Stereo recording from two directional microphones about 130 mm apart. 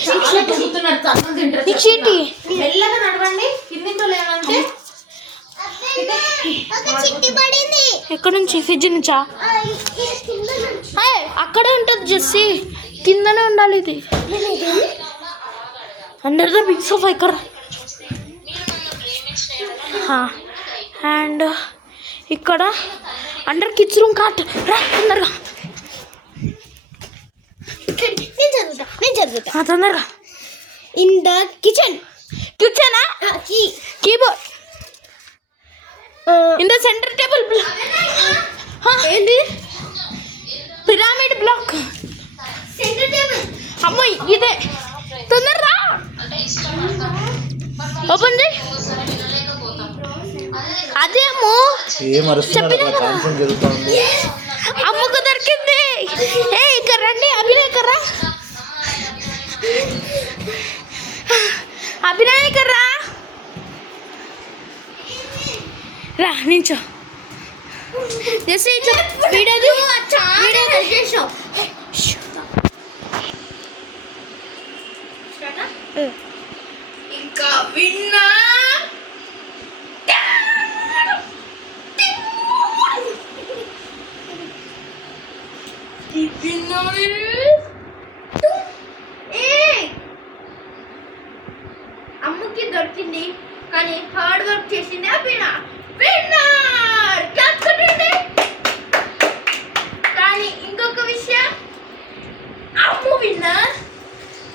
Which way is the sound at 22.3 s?
15° left (ahead or behind).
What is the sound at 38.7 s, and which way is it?
A woman's voice, 50° left (ahead or behind).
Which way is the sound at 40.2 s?
35° left (ahead or behind).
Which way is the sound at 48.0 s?
40° left (ahead or behind).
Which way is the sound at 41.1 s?
40° left (ahead or behind).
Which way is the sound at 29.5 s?
15° left (ahead or behind).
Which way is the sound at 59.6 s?
Centre (ahead or behind).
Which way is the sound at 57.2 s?
40° left (ahead or behind).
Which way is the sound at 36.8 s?
55° left (ahead or behind).